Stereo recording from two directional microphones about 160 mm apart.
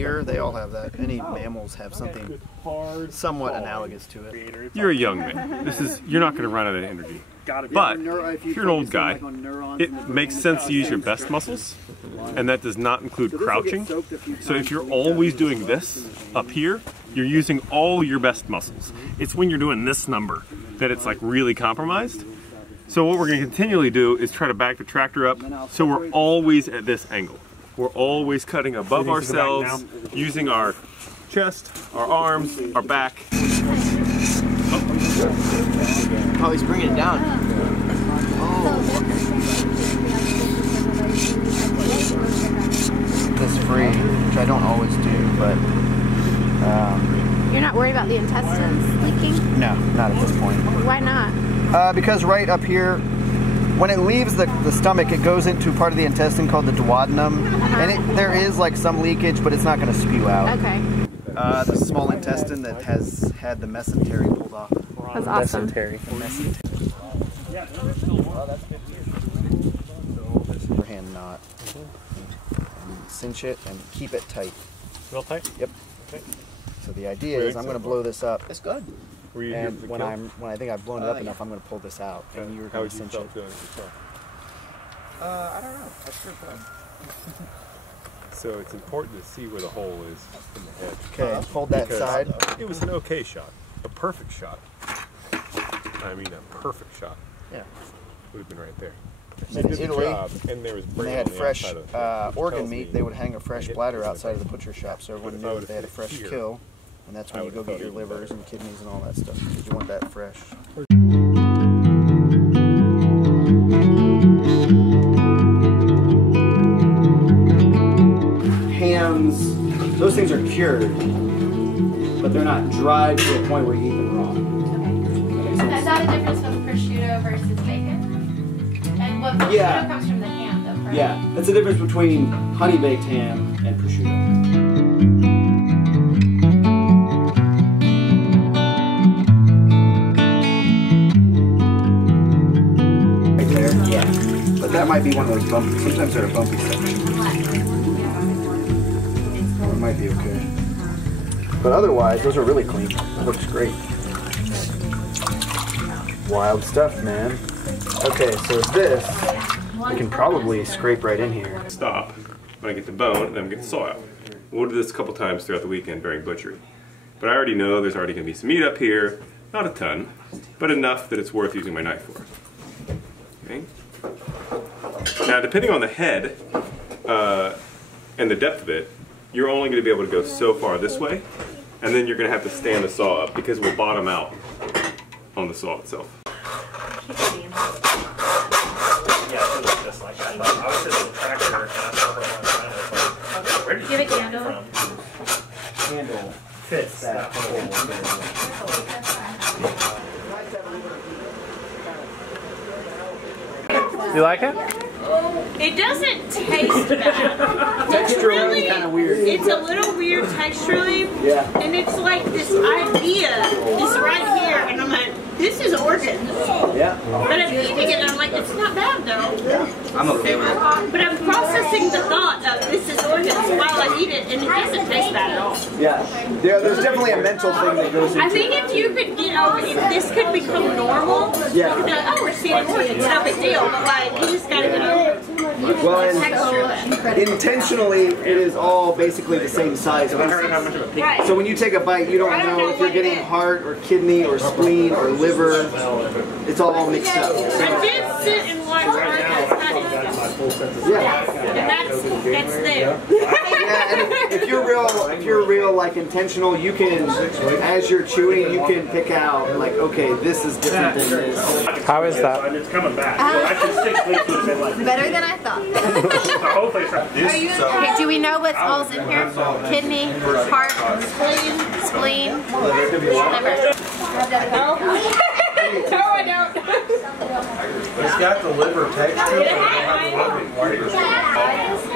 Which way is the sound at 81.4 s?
Centre (ahead or behind).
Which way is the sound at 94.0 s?
15° right (ahead or behind).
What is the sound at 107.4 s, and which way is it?
Speech, 20° right (ahead or behind).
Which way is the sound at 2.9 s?
Centre (ahead or behind).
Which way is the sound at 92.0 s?
15° right (ahead or behind).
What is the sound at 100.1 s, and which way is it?
Speech, 20° right (ahead or behind).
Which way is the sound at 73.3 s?
Centre (ahead or behind).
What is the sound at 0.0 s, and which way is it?
Speech, centre (ahead or behind).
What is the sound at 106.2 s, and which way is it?
Speech, centre (ahead or behind).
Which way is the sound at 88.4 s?
20° right (ahead or behind).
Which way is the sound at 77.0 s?
Centre (ahead or behind).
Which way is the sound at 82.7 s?
20° right (ahead or behind).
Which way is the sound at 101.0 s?
Centre (ahead or behind).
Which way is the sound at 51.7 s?
15° right (ahead or behind).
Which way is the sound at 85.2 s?
25° right (ahead or behind).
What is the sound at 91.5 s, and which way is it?
Speech, centre (ahead or behind).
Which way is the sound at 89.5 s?
10° right (ahead or behind).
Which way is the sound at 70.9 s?
Centre (ahead or behind).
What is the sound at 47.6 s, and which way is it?
Speech, 20° left (ahead or behind).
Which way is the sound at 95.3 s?
15° right (ahead or behind).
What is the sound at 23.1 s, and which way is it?
Speech, 20° right (ahead or behind).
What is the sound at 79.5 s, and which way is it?
Speech, 10° right (ahead or behind).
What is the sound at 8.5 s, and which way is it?
Speech, 10° right (ahead or behind).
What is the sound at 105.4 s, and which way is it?
Speech, 20° right (ahead or behind).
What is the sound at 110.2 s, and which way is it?
Speech, 5° left (ahead or behind).